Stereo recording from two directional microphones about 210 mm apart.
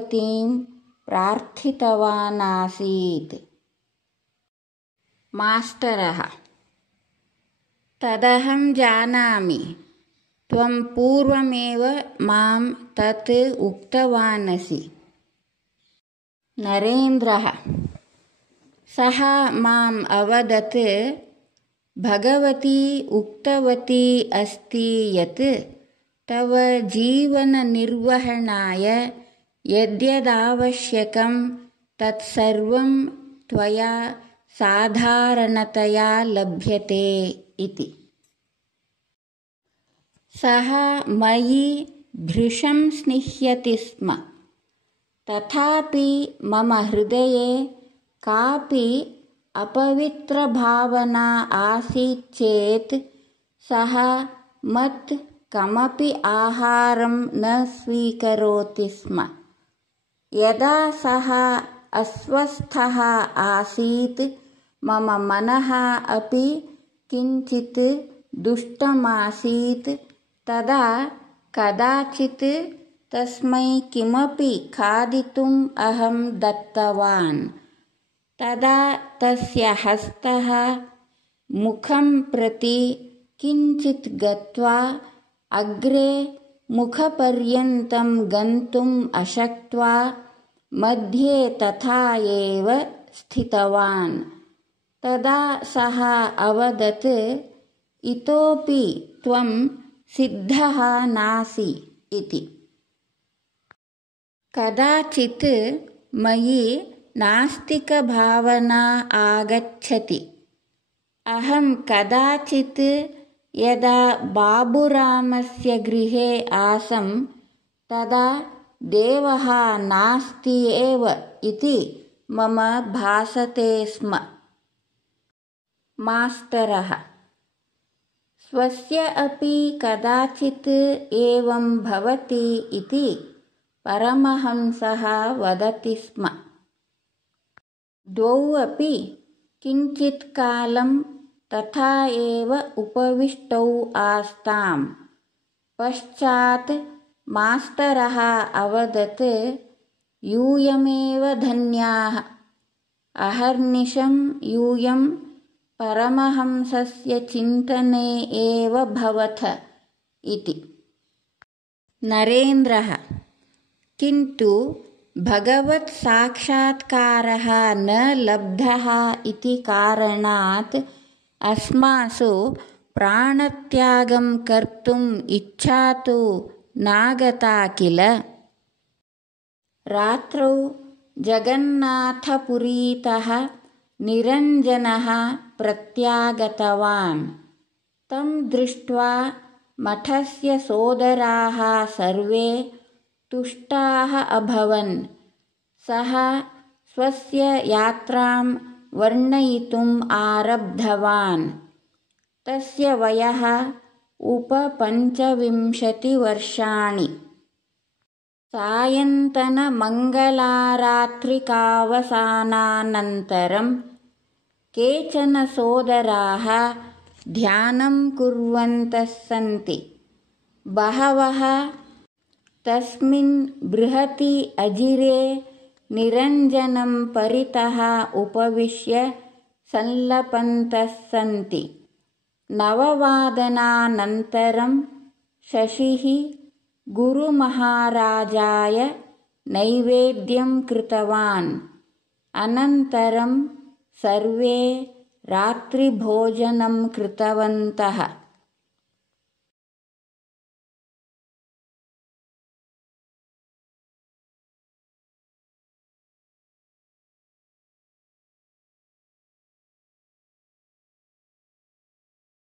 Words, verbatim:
तीं प्रार्थितवानासीत्। मास्टरः: तदहं जानामि, त्वं पूर्वमेव मां तत् उक्तवानसि। नरेन्द्रः: सः माम् अवदत्, भगवती उक्तवती अस्ति यत् तव जीवननिर्वहणाय यद्यदावश्यकं तत्सर्वं त्वया साधारणतया लभ्यते इति। सः मयि भृशं स्निह्यति स्म, तथापि मम हृदये कापि अपवित्रभावना आसीत् चेत् सः मत् कमपि आहारं न स्वीकरोति स्म। यदा सः अस्वस्थः आसीत् मम मनः अपि किञ्चित् दुष्टमासीत्। तदा कदाचित् तस्मै किमपि खादितुम् अहं दत्तवान्। तदा तस्य हस्तः मुखं प्रति किञ्चित् गत्वा अग्रे मुखपर्यन्तं गन्तुम् अशक्त्वा मध्ये तथा एव स्थितवान्। तदा सः अवदत्, इतोपि त्वं सिद्धः नासि इति। कदाचित् मयि नास्तिकभावना आगच्छति। अहं कदाचित् यदा बाबुरामस्य गृहे आसं तदा देवः नास्ति एव इति मम भासते स्म। मास्टरः: स्वस्य अपि कदाचित् एवं भवति इति परमहंसः वदति स्म। द्वौ अपि किञ्चित् कालं तथा एव उपविष्टौ आस्ताम्। पश्चात् मास्टरः अवदत्, यूयमेव धन्याः, अहर्निशं यूयं परमहंसस्य चिन्तने एव भवथ इति। नरेन्द्रः: किन्तु भगवत्साक्षात्कारः न लब्धः इति कारणात् अस्मासु प्राणत्यागं कर्तुम् इच्छा तु नागता किल। रात्रौ जगन्नाथपुरीतः निरञ्जनः प्रत्यागतवान्। तं दृष्ट्वा मठस्य सोदराः सर्वे तुष्टाः अभवन्। सः स्वस्य यात्रां वर्णयितुम् आरब्धवान्। तस्य वयः उपपञ्चविंशतिवर्षाणि। सायन्तनमङ्गलारात्रिकावसानानन्तरं केचन सोदराः ध्यानं कुर्वन्तः सन्ति। बहवः तस्मिन् बृहति अजिरे निरञ्जनं परितः उपविश्य संलपन्तः सन्ति। नववादनानन्तरं शशिः गुरुमहाराजाय नैवेद्यं कृतवान्। अनन्तरं सर्वे रात्रिभोजनं कृतवन्तः।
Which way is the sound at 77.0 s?
30° right (ahead or behind).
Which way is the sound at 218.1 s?
10° right (ahead or behind).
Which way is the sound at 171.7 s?
50° right (ahead or behind).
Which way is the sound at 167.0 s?
40° right (ahead or behind).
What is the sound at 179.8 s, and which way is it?
Speech, 5° right (ahead or behind).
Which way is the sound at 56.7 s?
Centre (ahead or behind).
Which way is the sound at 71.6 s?
5° right (ahead or behind).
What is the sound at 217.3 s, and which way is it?
Speech, 30° right (ahead or behind).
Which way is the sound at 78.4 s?
30° right (ahead or behind).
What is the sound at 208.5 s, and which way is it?
A woman's voice, 5° right (ahead or behind).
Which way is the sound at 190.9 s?
5° right (ahead or behind).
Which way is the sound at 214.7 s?
5° right (ahead or behind).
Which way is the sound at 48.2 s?
20° right (ahead or behind).